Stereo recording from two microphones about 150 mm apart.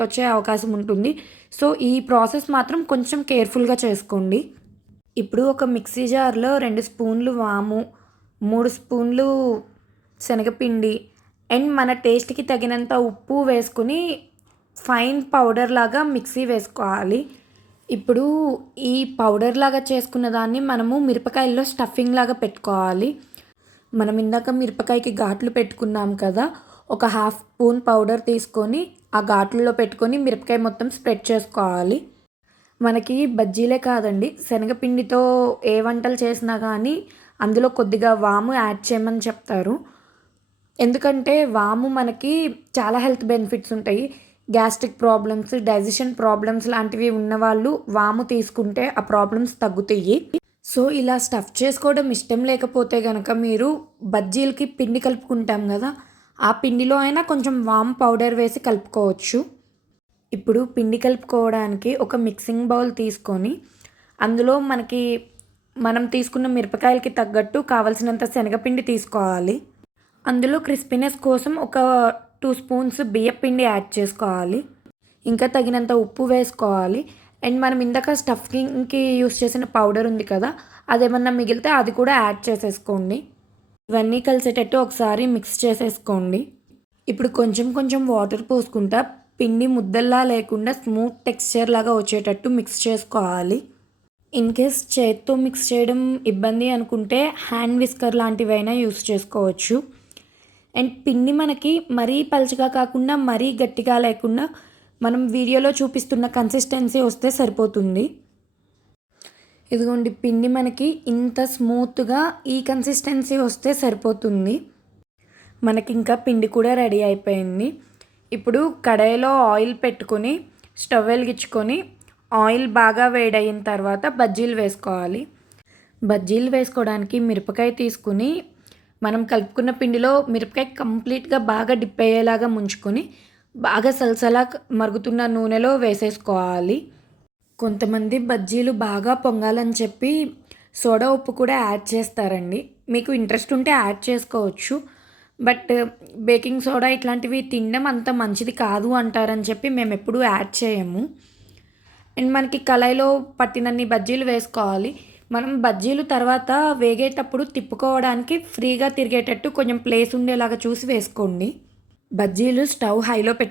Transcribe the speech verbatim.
వచ్చే అవకాశం ఉంటుంది. సో ఈ ప్రాసెస్ మాత్రం కొంచెం కేర్ఫుల్గా చేసుకోండి. ఇప్పుడు ఒక మిక్సీ జార్లో రెండు స్పూన్లు వాము, మూడు స్పూన్లు శనగపిండి అండ్ మన టేస్ట్కి తగినంత ఉప్పు వేసుకుని ఫైన్ పౌడర్ లాగా మిక్సీ వేసుకోవాలి. ఇప్పుడు ఈ పౌడర్ లాగా చేసుకున్న దాన్ని మనము మిరపకాయల్లో స్టఫింగ్ లాగా పెట్టుకోవాలి. మనం ఇందాక మిరపకాయకి ఘాట్లు పెట్టుకున్నాం కదా, ఒక హాఫ్ స్పూన్ పౌడర్ తీసుకొని ఆ ఘాట్లలో పెట్టుకొని మిరపకాయ మొత్తం స్ప్రెడ్ చేసుకోవాలి. మనకి బజ్జీలే కాదండి, శనగపిండితో ఏ వంటలు చేసినా కానీ అందులో కొద్దిగా వాము యాడ్ చేయమని చెప్తారు. ఎందుకంటే వాము మనకి చాలా హెల్త్ బెనిఫిట్స్ ఉంటాయి. గ్యాస్ట్రిక్ ప్రాబ్లమ్స్, డైజెషన్ ప్రాబ్లమ్స్ లాంటివి ఉన్నవాళ్ళు వాము తీసుకుంటే ఆ ప్రాబ్లమ్స్ తగ్గుతాయి. సో ఇలా స్టఫ్ చేసుకోవడం ఇష్టం లేకపోతే కనుక మీరు బజ్జీలకి పిండి కలుపుకుంటాం కదా, ఆ పిండిలో అయినా కొంచెం వాము పౌడర్ వేసి కలుపుకోవచ్చు. ఇప్పుడు పిండి కలుపుకోవడానికి ఒక మిక్సింగ్ బౌల్ తీసుకొని అందులో మనకి మనం తీసుకున్న మిరపకాయలకి తగ్గట్టు కావలసినంత శనగపిండి తీసుకోవాలి. అందులో క్రిస్పీనెస్ కోసం ఒక టూ స్పూన్స్ బియ్యం పిండి యాడ్ చేసుకోవాలి. ఇంకా తగినంత ఉప్పు వేసుకోవాలి. అండ్ మనం ఇందాక స్టఫింగ్కి యూస్ చేసిన పౌడర్ ఉంది కదా, అదేమన్నా మిగిలితే అది కూడా యాడ్ చేసేసుకోండి. ఇవన్నీ కలిసేటట్టు ఒకసారి మిక్స్ చేసేసుకోండి. ఇప్పుడు కొంచెం కొంచెం వాటర్ పోసుకుంటా పిండి ముద్దల్లా లేకుండా స్మూత్ టెక్స్చర్ లాగా వచ్చేటట్టు మిక్స్ చేసుకోవాలి. ఇన్ కేస్ చేత్తో మిక్స్ చేయడం ఇబ్బంది అనుకుంటే హ్యాండ్ విస్కర్ లాంటివైనా యూస్ చేసుకోవచ్చు. అండ్ పిండి మనకి మరీ పలుచగా కాకుండా మరీ గట్టిగా లేకుండా మనం వీడియోలో చూపిస్తున్న కన్సిస్టెన్సీ వస్తే సరిపోతుంది. ఇదిగోండి, పిండి మనకి ఇంత స్మూత్గా ఈ కన్సిస్టెన్సీ వస్తే సరిపోతుంది. మనకి ఇంకా పిండి కూడా రెడీ అయిపోయింది. ఇప్పుడు కడాయిలో ఆయిల్ పెట్టుకొని స్టవ్ వెలిగించుకొని ఆయిల్ బాగా వేడయిన తర్వాత బజ్జీలు వేసుకోవాలి. బజ్జీలు వేసుకోవడానికి మిరపకాయ తీసుకుని మనం కలుపుకున్న పిండిలో మిరపకాయ కంప్లీట్గా బాగా డిప్ అయ్యేలాగా ముంచుకొని బాగా సలసలా మరుగుతున్న నూనెలో వేసేసుకోవాలి. కొంతమంది బజ్జీలు బాగా పొంగాలని చెప్పి సోడా ఉప్పు కూడా యాడ్ చేస్తారండి. మీకు ఇంట్రెస్ట్ ఉంటే యాడ్ చేసుకోవచ్చు. బట్ బేకింగ్ సోడా ఇట్లాంటివి తినడం అంత మంచిది కాదు అంటారని చెప్పి మేము ఎప్పుడూ యాడ్ చేయము. అండ్ మనకి కళాయిలో పట్టినన్ని బజ్జీలు వేసుకోవాలి. మనం బజ్జీలు తర్వాత వేగేటప్పుడు తిప్పుకోవడానికి ఫ్రీగా తిరిగేటట్టు కొంచెం ప్లేస్ ఉండేలాగా చూసి వేసుకోండి. బజ్జీలు స్టవ్ హైలో పెట్టి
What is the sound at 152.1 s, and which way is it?
A woman's voice, 15° right (ahead or behind).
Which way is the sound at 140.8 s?
15° right (ahead or behind).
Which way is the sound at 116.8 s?
10° right (ahead or behind).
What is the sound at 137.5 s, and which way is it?
Speech, 15° right (ahead or behind).